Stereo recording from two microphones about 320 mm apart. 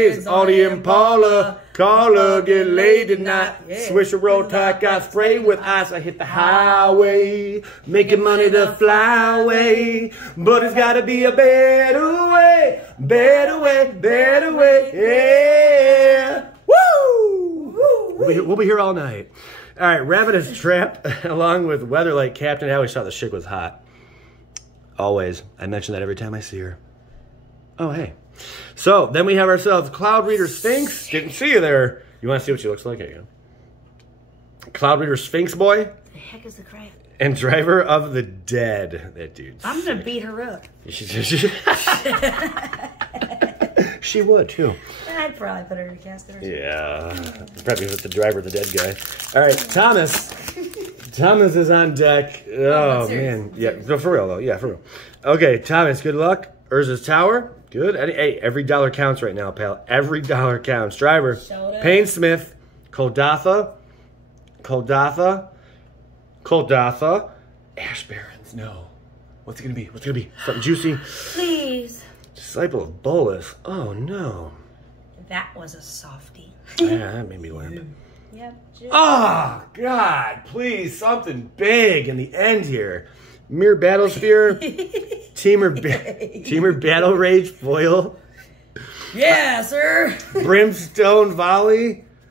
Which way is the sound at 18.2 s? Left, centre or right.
Centre.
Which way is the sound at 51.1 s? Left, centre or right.
Centre.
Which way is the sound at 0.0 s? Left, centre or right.
Centre.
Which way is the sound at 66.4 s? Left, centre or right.
Centre.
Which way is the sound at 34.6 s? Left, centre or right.
Centre.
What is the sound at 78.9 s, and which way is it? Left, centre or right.
Speech, centre.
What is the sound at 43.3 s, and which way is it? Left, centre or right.
Speech, right.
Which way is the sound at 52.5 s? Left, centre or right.
Centre.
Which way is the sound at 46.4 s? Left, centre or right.
Centre.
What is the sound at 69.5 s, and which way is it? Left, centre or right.
Speech, centre.